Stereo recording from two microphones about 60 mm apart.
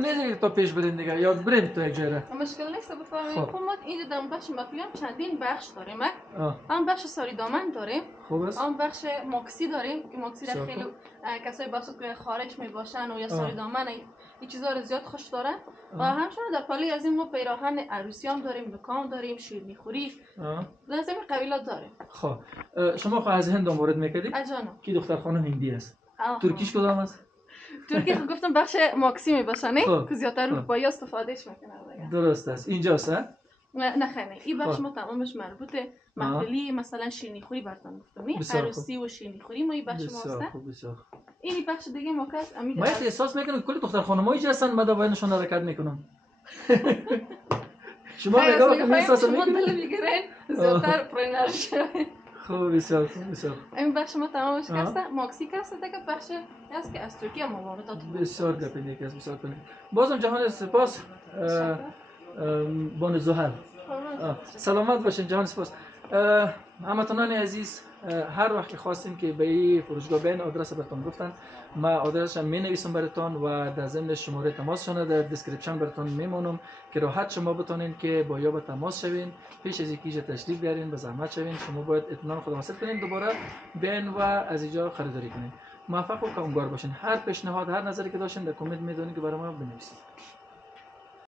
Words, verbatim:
نمی‌دونی تا پیش بریم دیگه یاد بریم تو یک جره. مشکل نیست بفرمایید. خب ما اینجا در بخش مطلوبی هم چندین بخش داریم. هم بخش ساری دامن داریم. خوب است. هم بخش ماکسی داریم که ماکسی در خیلی کسای بحث که خارج می باشن و یا ساری دامن این چیزا رو زیاد خوش دارن. و همچنین در پالی از این ما پیراهن عروسی هم داریم، دکان داریم، شیرینی خوری. لازم قبیلات داریم. خب شما خو از هند وارد میکردید؟ اجانا. کی دختر خانم هندی است؟ ترکیش کدام است؟ ترکی خب گفتم بخش ماکسی می باشه نه که زیادتر اروپایی استفادهش میکنه. درست است. اینجاست ها؟ نه خیلی. این بخش ما تمامش مربوطه محفلی مثلا شیرینی خوری براتون گفتم نه عروسی و شیرینی خوری ما این بخش ماست. این بخش دیگه ما کس امید. ما احساس میکنم کلی دختر خانمایی هستن بعد باینشون حرکت میکنم. شما میگم احساس میکنم دل میگیرن زیادتر پرنرش. خوب بسیار خوب بسیار. این بخش ما تمامش کسته ماکسی کسته دیگه بخش است که از ترکیه ما واردات بسیار گپنی که بسیار کنید. بازم جهان سپاس بان زحل. سلامت باشین جهان سپاس. هموطنان عزیز هر وقت که خواستیم که به این فروشگاه بین آدرس براتون گفتن ما آدرسشون می نویسم براتون و در ضمن شماره تماسشون در دیسکریپشن براتون میمونم که راحت شما بتونین که با یا به تماس شوین پیش از اینکه تشریف بیارین به زحمت شوین شما باید اطمینان خود حاصل کنین دوباره بیاین و از اینجا خریداری کنین. موفق و کامگار باشین. هر پیشنهاد هر نظری که داشتین در کامنت میدونین که برای ما بنویسید.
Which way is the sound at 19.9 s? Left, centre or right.
Right.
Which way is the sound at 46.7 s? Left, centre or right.
Right.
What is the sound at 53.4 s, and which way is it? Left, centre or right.
A woman's voice, centre.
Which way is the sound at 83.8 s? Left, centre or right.
Right.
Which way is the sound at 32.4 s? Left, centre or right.
Right.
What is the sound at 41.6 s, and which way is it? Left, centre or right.
Speech, centre.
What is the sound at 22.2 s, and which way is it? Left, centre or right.
Speech, right.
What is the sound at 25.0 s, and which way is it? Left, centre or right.
Speech, right.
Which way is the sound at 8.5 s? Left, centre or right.
Right.